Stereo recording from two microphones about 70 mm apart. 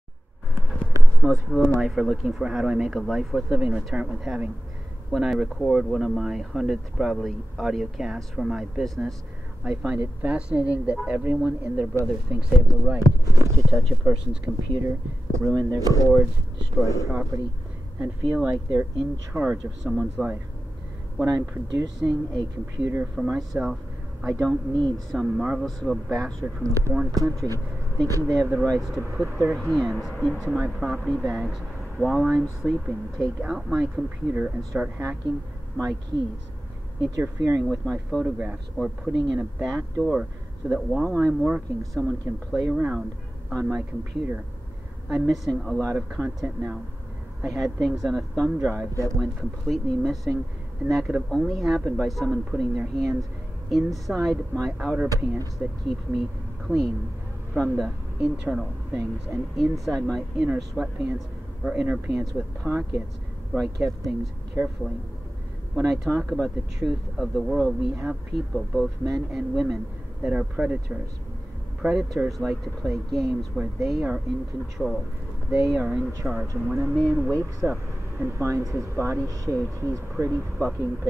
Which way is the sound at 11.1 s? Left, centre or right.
Right.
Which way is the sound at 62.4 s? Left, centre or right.
Right.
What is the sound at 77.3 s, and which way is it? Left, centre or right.
Speech, right.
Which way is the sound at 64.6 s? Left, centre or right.
Right.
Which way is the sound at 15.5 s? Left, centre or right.
Right.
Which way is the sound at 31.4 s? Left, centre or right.
Centre.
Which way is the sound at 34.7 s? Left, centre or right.
Right.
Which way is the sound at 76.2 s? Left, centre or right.
Centre.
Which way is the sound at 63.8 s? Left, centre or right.
Centre.